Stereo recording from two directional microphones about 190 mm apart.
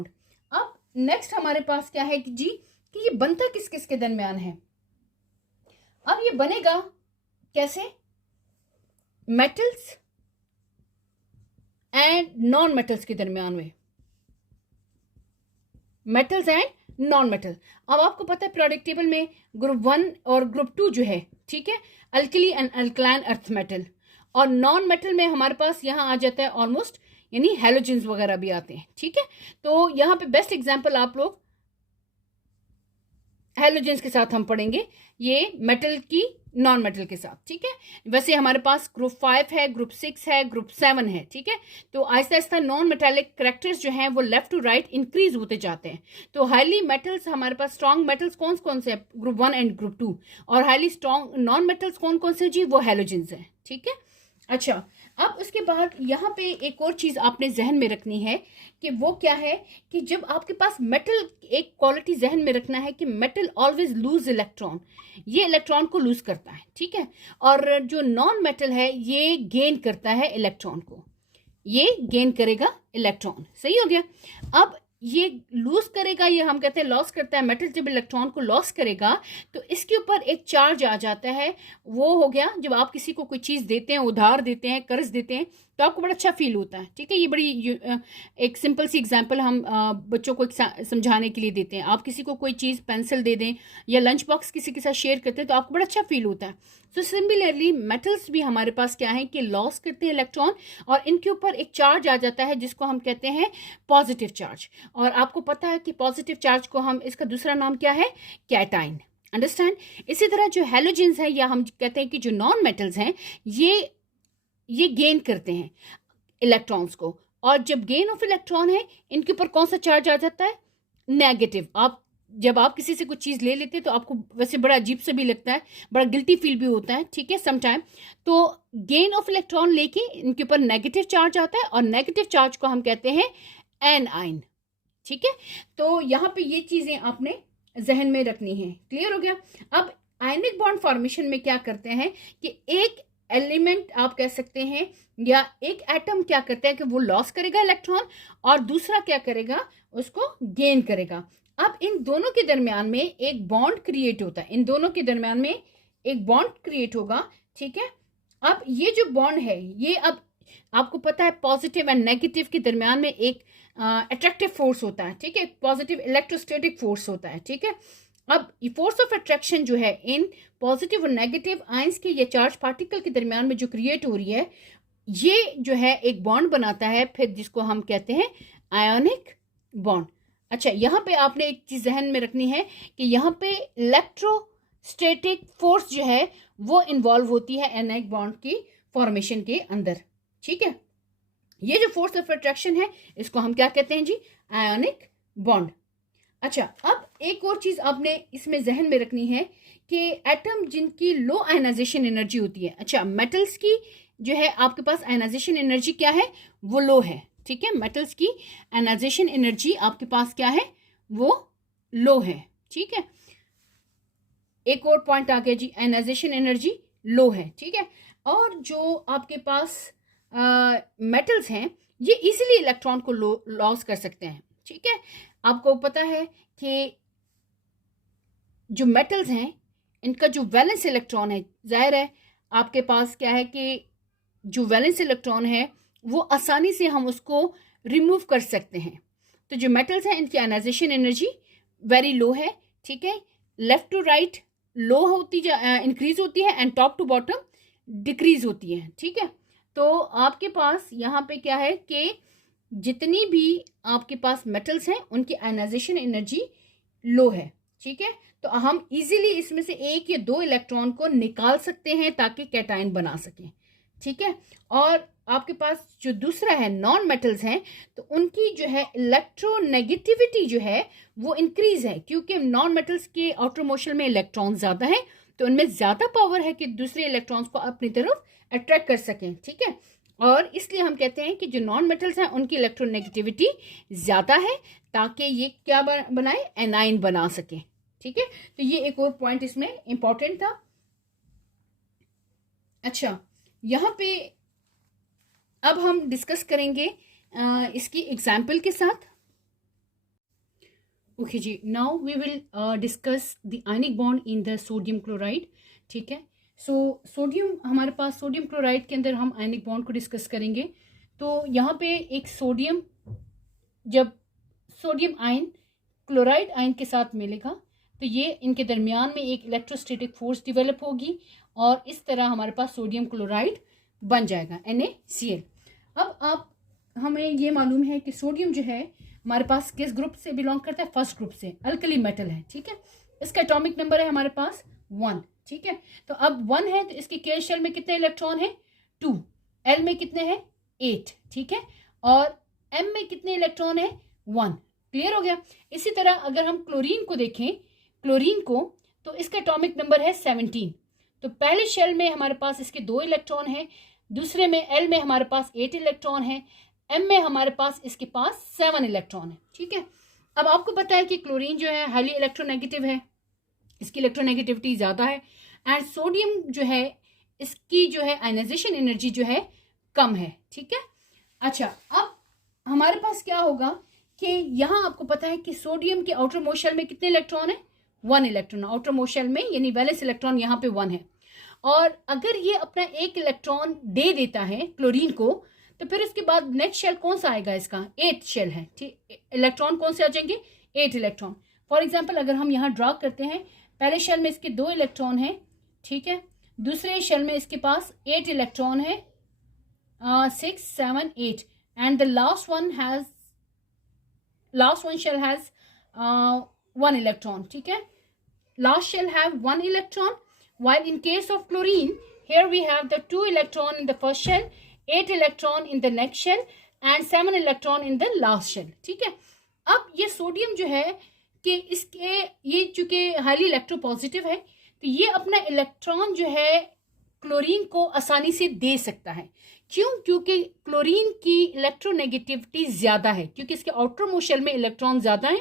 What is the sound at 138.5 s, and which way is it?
Speech, 50° right (ahead or behind).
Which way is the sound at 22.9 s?
40° right (ahead or behind).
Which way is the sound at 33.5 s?
40° right (ahead or behind).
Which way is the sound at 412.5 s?
35° right (ahead or behind).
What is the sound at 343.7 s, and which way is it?
A woman's voice, 35° right (ahead or behind).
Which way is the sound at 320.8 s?
30° right (ahead or behind).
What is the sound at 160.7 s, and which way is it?
A woman's voice, 40° right (ahead or behind).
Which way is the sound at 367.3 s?
40° right (ahead or behind).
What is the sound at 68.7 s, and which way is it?
A woman's voice, 40° right (ahead or behind).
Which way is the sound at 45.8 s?
40° right (ahead or behind).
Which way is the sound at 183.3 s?
40° right (ahead or behind).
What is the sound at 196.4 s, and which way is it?
A woman's voice, 45° right (ahead or behind).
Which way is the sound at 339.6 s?
35° right (ahead or behind).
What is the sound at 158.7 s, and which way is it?
Speech, 45° right (ahead or behind).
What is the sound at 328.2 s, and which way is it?
A woman's voice, 45° right (ahead or behind).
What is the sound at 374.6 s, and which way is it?
Speech, 40° right (ahead or behind).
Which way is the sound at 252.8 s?
45° right (ahead or behind).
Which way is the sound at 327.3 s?
45° right (ahead or behind).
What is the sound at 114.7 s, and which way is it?
A woman's voice, 40° right (ahead or behind).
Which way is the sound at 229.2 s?
45° right (ahead or behind).